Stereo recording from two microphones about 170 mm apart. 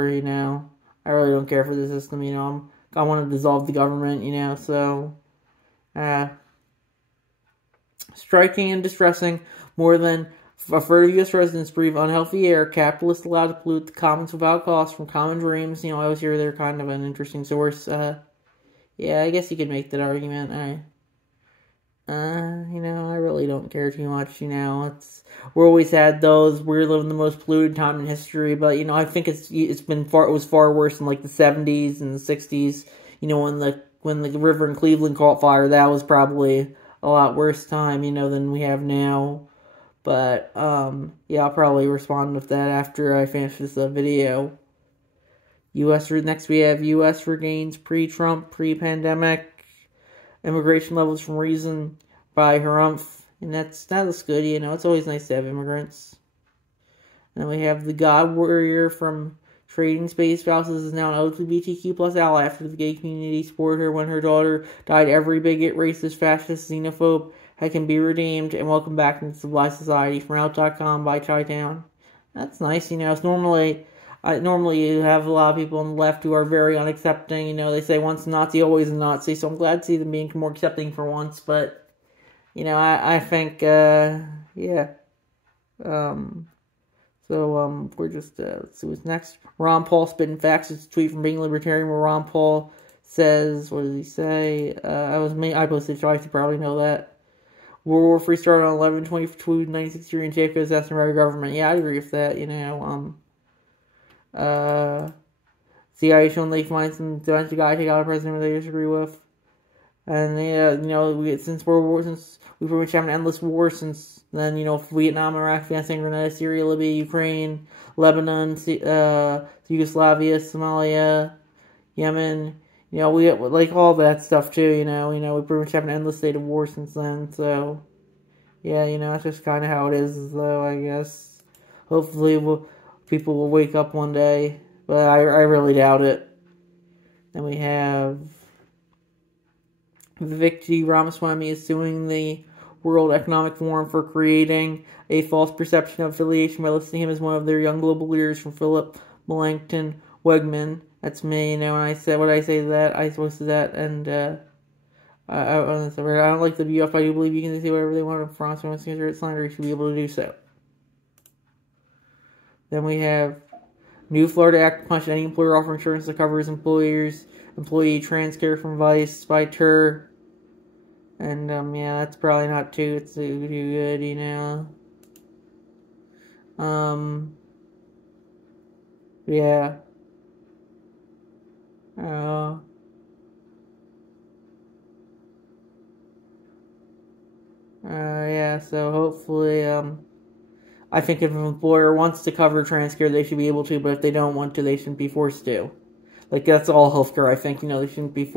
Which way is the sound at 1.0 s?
25° right (ahead or behind).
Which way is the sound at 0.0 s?
30° right (ahead or behind).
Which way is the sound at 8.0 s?
30° right (ahead or behind).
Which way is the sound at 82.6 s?
30° right (ahead or behind).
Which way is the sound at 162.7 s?
25° right (ahead or behind).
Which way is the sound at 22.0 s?
30° right (ahead or behind).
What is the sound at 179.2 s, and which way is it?
Speech, 25° right (ahead or behind).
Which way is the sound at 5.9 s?
25° right (ahead or behind).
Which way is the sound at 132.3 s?
30° right (ahead or behind).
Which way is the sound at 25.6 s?
30° right (ahead or behind).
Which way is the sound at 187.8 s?
25° right (ahead or behind).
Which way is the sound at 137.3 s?
30° right (ahead or behind).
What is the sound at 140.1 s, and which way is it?
Speech, 30° right (ahead or behind).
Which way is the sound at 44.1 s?
30° right (ahead or behind).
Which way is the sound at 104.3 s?
25° right (ahead or behind).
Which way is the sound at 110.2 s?
30° right (ahead or behind).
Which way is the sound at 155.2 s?
25° right (ahead or behind).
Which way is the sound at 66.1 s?
35° right (ahead or behind).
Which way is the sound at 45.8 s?
30° right (ahead or behind).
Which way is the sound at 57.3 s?
30° right (ahead or behind).